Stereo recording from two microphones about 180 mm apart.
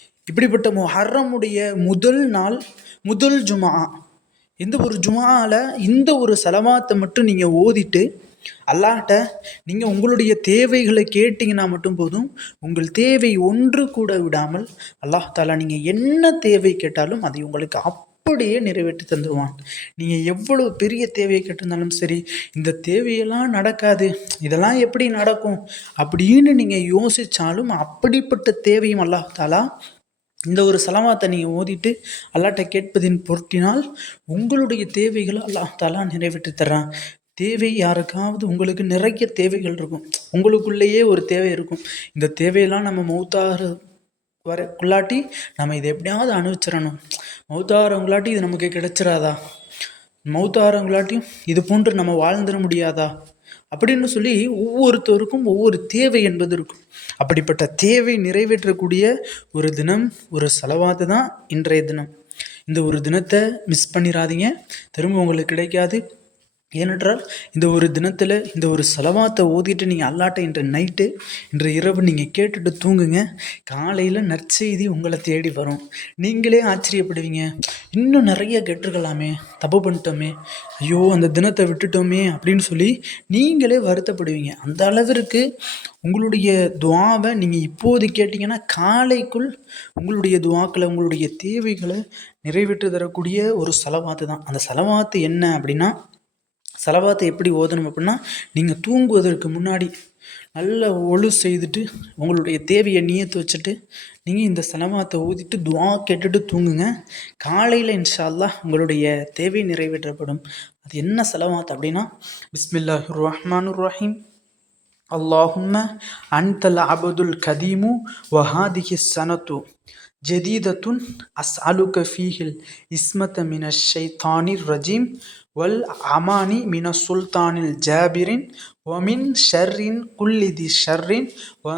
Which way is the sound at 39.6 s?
45° left (ahead or behind).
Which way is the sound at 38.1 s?
40° left (ahead or behind).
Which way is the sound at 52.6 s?
65° left (ahead or behind).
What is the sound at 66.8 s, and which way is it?
Speech, 45° left (ahead or behind).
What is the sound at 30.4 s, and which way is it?
Speech, 55° left (ahead or behind).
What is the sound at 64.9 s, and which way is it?
Speech, 40° left (ahead or behind).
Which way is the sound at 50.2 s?
45° left (ahead or behind).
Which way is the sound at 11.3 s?
50° left (ahead or behind).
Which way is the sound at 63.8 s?
65° left (ahead or behind).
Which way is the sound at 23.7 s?
70° left (ahead or behind).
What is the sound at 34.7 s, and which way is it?
Speech, 60° left (ahead or behind).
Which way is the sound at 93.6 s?
35° left (ahead or behind).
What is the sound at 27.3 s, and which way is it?
Speech, 70° left (ahead or behind).